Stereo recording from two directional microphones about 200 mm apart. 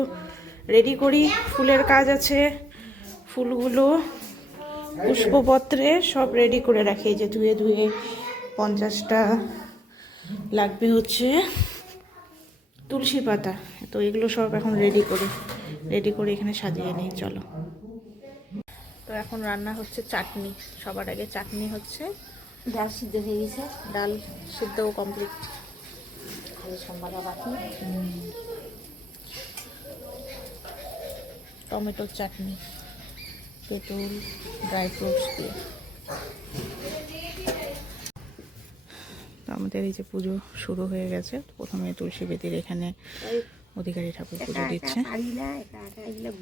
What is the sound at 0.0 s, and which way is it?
A woman's voice, 15° left (ahead or behind).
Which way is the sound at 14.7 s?
20° left (ahead or behind).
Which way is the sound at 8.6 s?
15° left (ahead or behind).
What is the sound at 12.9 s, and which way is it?
A woman's voice, 10° left (ahead or behind).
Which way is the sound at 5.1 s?
20° left (ahead or behind).